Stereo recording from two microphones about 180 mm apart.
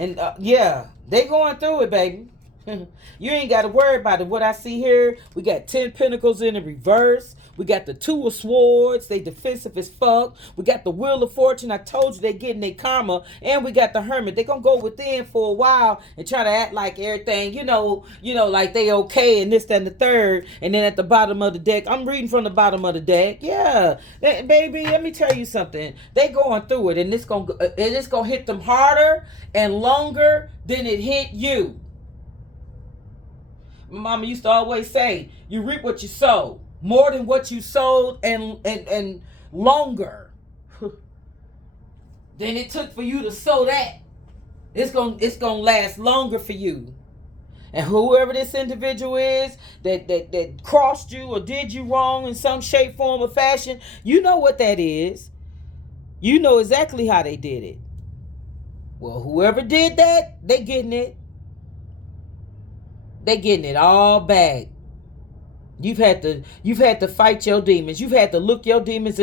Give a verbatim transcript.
And uh, yeah, they going through it, baby. You ain't got to worry about it. What I see here, we got ten pentacles in the reverse. We got the two of swords. They defensive as fuck. We got the wheel of fortune. I told you they getting their karma. And we got the hermit. They gonna go within for a while and try to act like everything, you know, you know, like they okay and this, that, and the third. And then at the bottom of the deck, I'm reading from the bottom of the deck. Yeah, they, baby, let me tell you something. They going through it, and it's gonna, and it's gonna hit them harder and longer than it hit you. My mama used to always say, you reap what you sow. More than what you sold and, and, and longer than it took for you to sow that. It's gonna, it's gonna last longer for you. And whoever this individual is that, that, that crossed you or did you wrong in some shape, form, or fashion, you know what that is. You know exactly how they did it. Well, whoever did that, they getting it. They getting it all back. You've had to, you've had to fight your demons. You've had to look your demons in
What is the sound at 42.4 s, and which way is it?
Speech, 40° right (ahead or behind).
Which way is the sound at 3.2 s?
40° right (ahead or behind).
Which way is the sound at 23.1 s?
40° right (ahead or behind).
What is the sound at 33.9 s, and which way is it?
Speech, 30° right (ahead or behind).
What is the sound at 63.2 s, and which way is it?
Speech, 50° left (ahead or behind).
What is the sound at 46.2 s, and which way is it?
Speech, 35° right (ahead or behind).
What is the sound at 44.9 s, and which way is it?
Speech, 35° right (ahead or behind).